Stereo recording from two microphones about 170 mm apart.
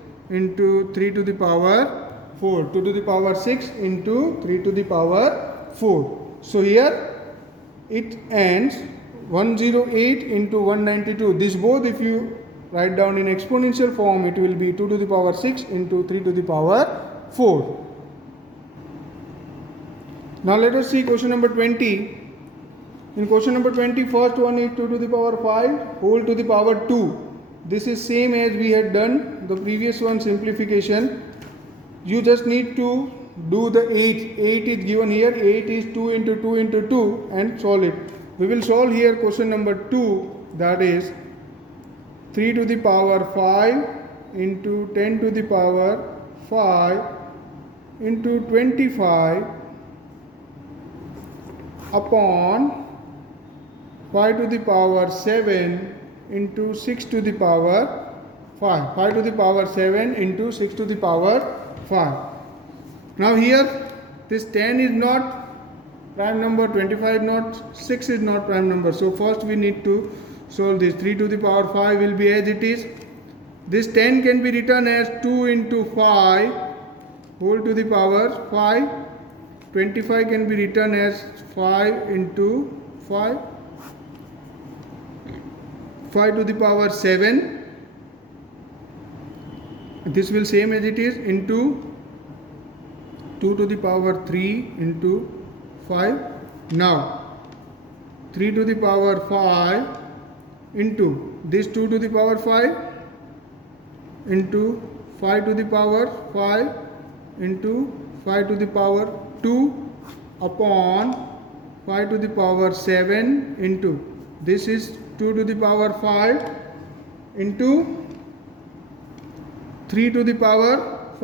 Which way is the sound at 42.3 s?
55° right (ahead or behind).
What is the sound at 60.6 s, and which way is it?
Speech, 25° right (ahead or behind).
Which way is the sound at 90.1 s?
65° right (ahead or behind).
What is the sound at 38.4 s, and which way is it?
A man's voice, 45° right (ahead or behind).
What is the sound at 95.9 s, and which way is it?
A man's voice, 80° right.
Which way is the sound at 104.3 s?
80° right.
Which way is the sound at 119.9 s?
85° right.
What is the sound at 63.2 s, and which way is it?
A man's voice, 75° right (ahead or behind).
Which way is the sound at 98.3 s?
80° right.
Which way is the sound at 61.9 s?
55° right (ahead or behind).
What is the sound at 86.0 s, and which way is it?
Speech, 75° right (ahead or behind).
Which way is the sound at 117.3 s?
70° right (ahead or behind).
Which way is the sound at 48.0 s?
55° right (ahead or behind).